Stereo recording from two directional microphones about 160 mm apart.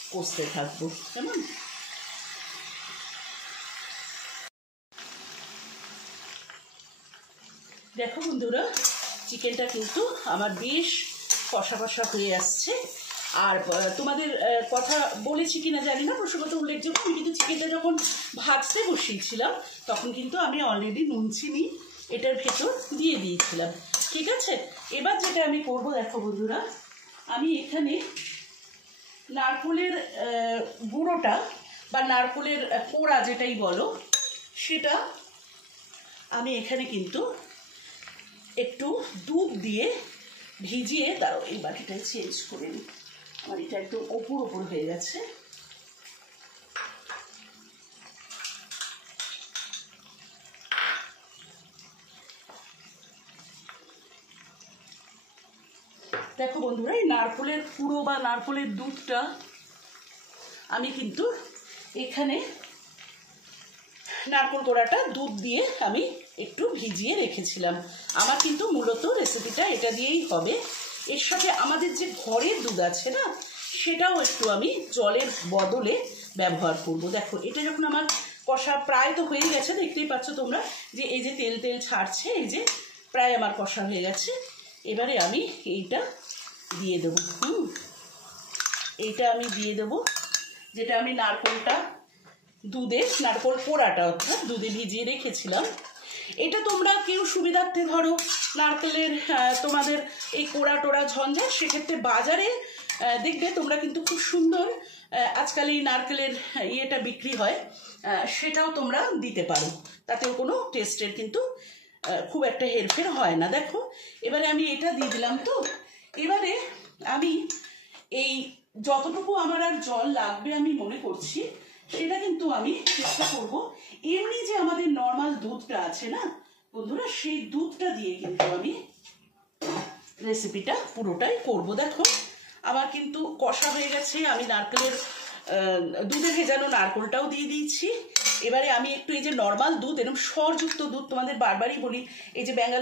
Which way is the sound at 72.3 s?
30° left (ahead or behind).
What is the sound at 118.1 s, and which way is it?
Speech, 35° left (ahead or behind).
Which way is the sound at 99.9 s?
25° left (ahead or behind).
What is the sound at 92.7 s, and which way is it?
Speech, 25° left (ahead or behind).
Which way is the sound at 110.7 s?
25° left (ahead or behind).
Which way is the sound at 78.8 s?
35° left (ahead or behind).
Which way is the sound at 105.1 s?
25° left (ahead or behind).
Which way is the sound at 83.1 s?
35° left (ahead or behind).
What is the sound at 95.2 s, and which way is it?
Speech, 30° left (ahead or behind).